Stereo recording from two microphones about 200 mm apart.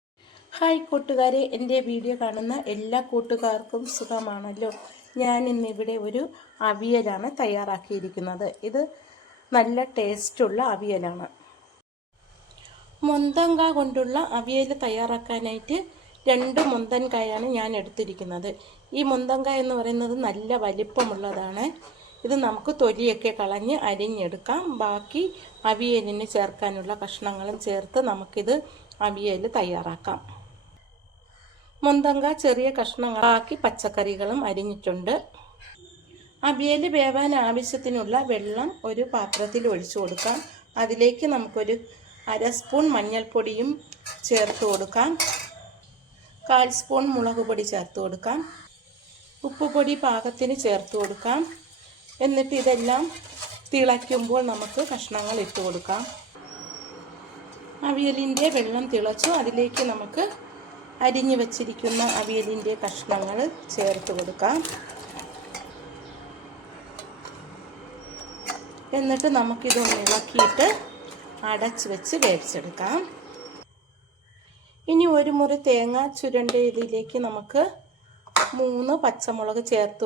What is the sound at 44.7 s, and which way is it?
A woman's voice, 30° right (ahead or behind).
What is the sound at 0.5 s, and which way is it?
A woman's voice, 25° left (ahead or behind).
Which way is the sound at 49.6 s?
30° right (ahead or behind).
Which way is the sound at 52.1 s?
30° right (ahead or behind).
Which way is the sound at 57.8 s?
35° right (ahead or behind).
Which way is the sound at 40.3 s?
35° right (ahead or behind).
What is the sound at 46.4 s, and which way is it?
A woman's voice, 30° right (ahead or behind).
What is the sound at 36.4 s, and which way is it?
A woman's voice, 30° right (ahead or behind).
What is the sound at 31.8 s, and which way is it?
A woman's voice, 25° right (ahead or behind).